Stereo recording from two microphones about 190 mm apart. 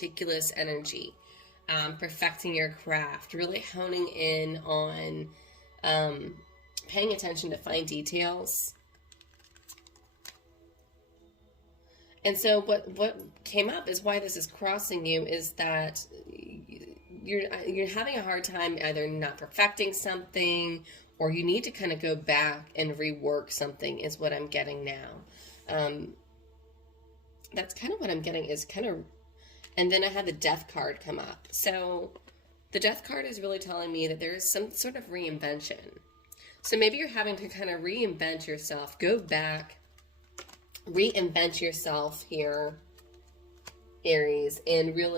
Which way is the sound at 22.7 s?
50° left (ahead or behind).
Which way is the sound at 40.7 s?
45° left (ahead or behind).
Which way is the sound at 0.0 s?
50° left (ahead or behind).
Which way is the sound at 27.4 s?
50° left (ahead or behind).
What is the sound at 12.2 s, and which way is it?
Speech, 45° left (ahead or behind).